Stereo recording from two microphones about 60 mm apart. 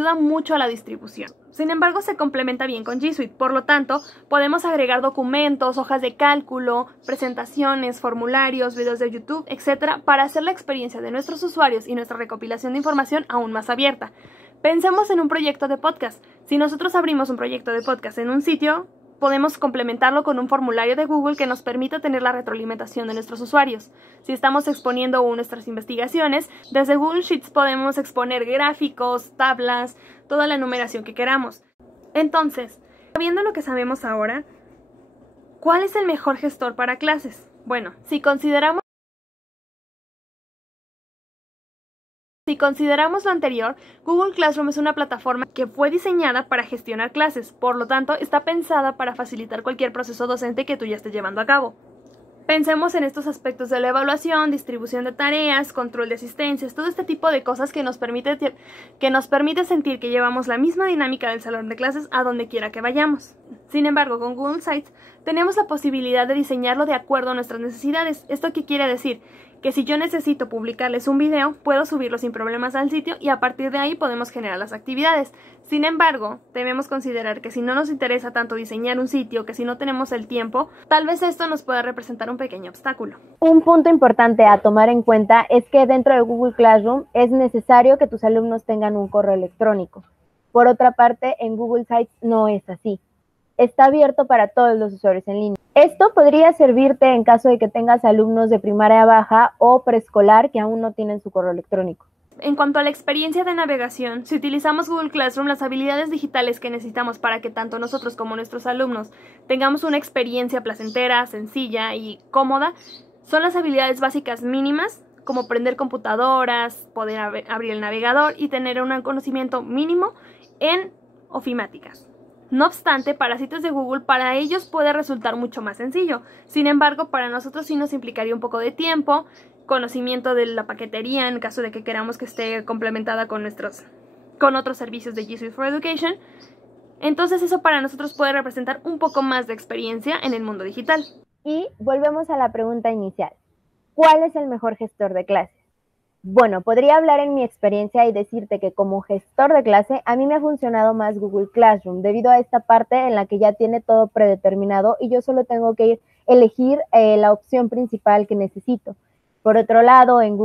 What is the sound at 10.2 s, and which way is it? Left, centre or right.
Speech, right.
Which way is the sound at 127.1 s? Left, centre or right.
Right.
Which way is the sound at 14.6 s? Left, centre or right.
Right.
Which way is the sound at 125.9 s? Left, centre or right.
Right.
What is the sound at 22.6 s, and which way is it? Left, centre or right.
Speech, right.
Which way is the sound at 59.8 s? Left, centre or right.
Right.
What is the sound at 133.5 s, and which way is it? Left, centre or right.
Speech, centre.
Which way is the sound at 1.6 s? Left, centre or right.
Right.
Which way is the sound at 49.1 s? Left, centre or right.
Centre.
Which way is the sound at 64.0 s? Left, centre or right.
Right.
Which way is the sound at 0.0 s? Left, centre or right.
Right.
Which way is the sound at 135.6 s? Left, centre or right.
Right.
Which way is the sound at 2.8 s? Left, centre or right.
Centre.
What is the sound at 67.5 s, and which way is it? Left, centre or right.
Speech, centre.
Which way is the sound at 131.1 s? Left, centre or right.
Right.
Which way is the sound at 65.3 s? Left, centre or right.
Right.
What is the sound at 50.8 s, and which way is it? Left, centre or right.
A woman's voice, right.